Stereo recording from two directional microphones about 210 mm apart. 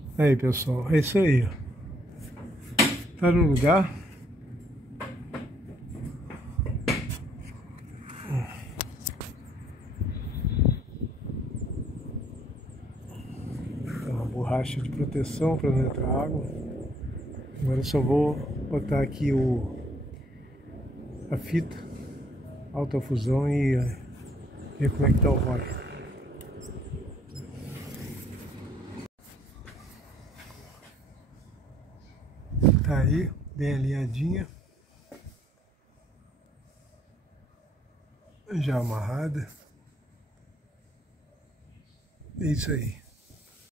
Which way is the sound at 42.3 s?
5° right (ahead or behind).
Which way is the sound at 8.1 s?
25° right (ahead or behind).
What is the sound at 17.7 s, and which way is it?
Speech, centre (ahead or behind).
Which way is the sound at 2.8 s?
5° right (ahead or behind).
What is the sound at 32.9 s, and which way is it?
Speech, centre (ahead or behind).